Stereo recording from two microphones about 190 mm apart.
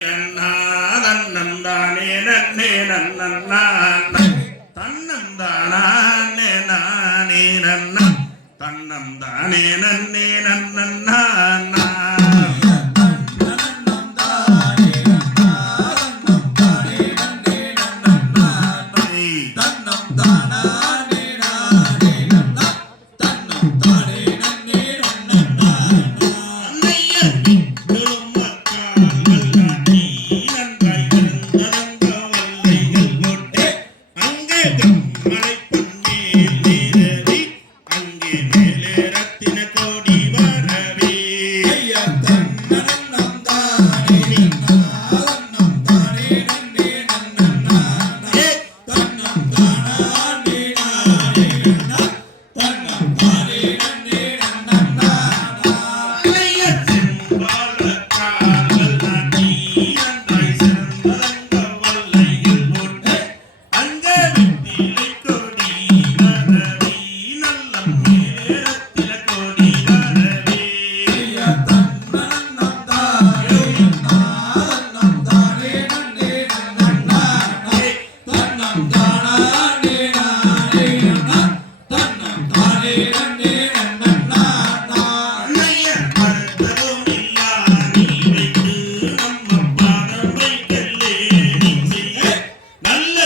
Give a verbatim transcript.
தன்னந்தானே நன்னே நன்னன்னான் தன்னந்தானே நானே நன்னா தன்னந்தானே நன்னே நன்னன்னான்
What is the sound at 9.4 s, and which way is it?
Mantra, 20° left (ahead or behind).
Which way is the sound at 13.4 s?
20° left (ahead or behind).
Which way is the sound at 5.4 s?
20° left (ahead or behind).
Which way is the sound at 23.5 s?
25° left (ahead or behind).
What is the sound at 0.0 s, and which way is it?
Mantra, 30° left (ahead or behind).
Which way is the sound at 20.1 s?
15° left (ahead or behind).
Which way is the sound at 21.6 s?
20° left (ahead or behind).